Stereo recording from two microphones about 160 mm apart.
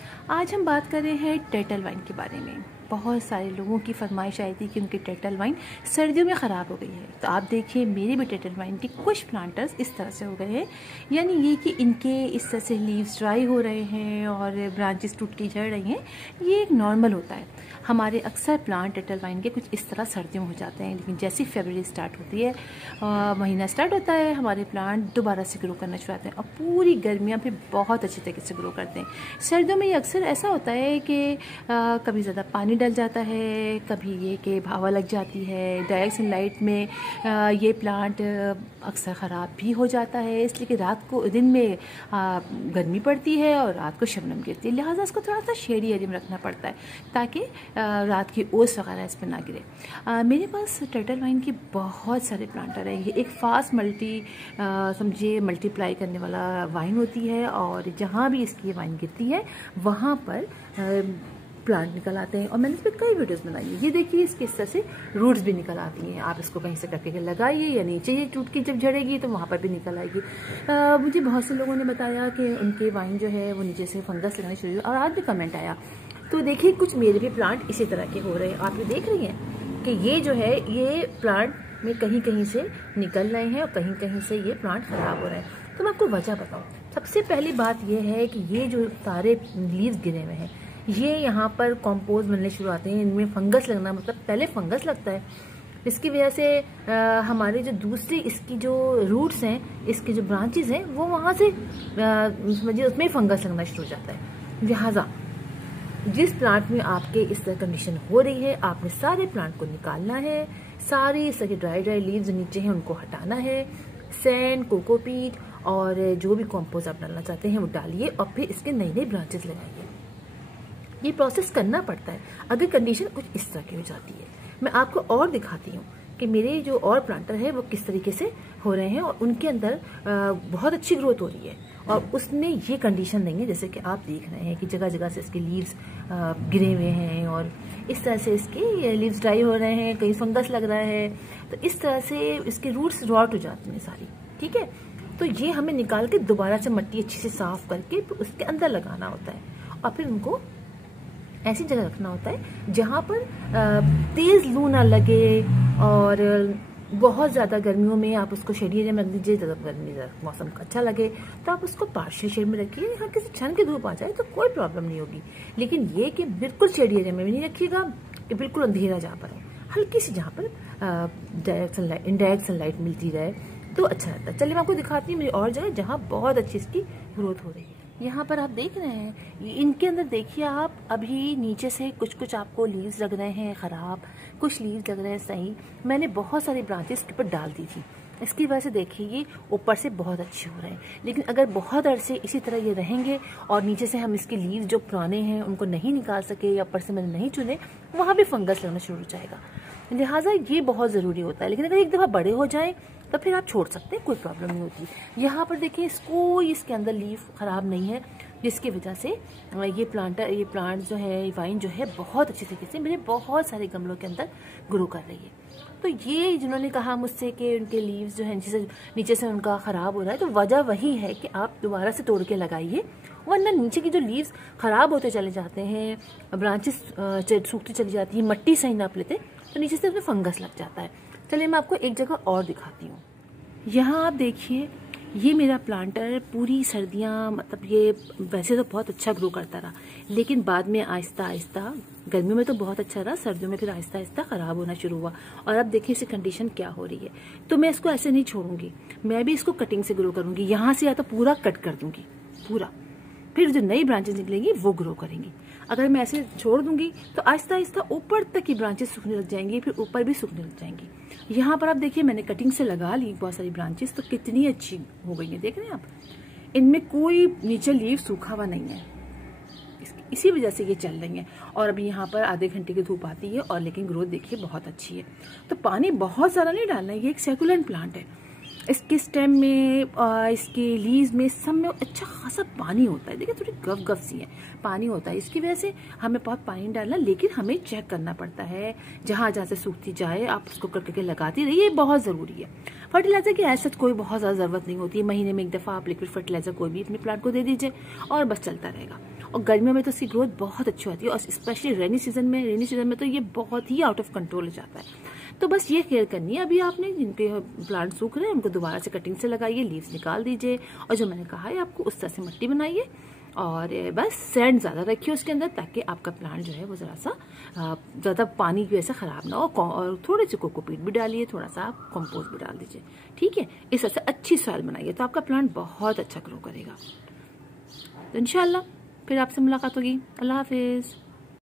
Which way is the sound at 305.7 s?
Centre (ahead or behind).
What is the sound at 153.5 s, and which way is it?
A woman's voice, 15° right (ahead or behind).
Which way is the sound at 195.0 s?
15° right (ahead or behind).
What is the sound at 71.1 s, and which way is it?
A woman's voice, 15° right (ahead or behind).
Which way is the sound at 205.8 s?
Centre (ahead or behind).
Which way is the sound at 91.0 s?
10° right (ahead or behind).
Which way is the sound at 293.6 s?
Centre (ahead or behind).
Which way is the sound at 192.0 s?
20° right (ahead or behind).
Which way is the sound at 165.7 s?
15° right (ahead or behind).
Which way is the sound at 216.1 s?
5° right (ahead or behind).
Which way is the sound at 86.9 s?
10° right (ahead or behind).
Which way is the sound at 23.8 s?
5° right (ahead or behind).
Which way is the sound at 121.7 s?
15° right (ahead or behind).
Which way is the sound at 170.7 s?
10° right (ahead or behind).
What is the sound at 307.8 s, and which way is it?
A woman's voice, centre (ahead or behind).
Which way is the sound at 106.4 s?
10° right (ahead or behind).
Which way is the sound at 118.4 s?
15° right (ahead or behind).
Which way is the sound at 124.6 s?
10° right (ahead or behind).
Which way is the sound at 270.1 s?
5° right (ahead or behind).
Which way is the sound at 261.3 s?
5° right (ahead or behind).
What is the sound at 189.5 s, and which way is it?
A woman's voice, 10° right (ahead or behind).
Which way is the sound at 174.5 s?
20° right (ahead or behind).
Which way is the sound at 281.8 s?
Centre (ahead or behind).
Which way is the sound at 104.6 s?
10° right (ahead or behind).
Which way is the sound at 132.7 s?
10° right (ahead or behind).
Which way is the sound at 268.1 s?
20° right (ahead or behind).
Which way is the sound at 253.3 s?
5° right (ahead or behind).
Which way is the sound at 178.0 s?
20° right (ahead or behind).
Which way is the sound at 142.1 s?
15° right (ahead or behind).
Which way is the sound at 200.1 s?
15° right (ahead or behind).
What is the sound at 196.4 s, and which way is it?
A woman's voice, 10° right (ahead or behind).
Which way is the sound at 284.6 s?
15° right (ahead or behind).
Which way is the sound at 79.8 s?
15° right (ahead or behind).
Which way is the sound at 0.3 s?
Centre (ahead or behind).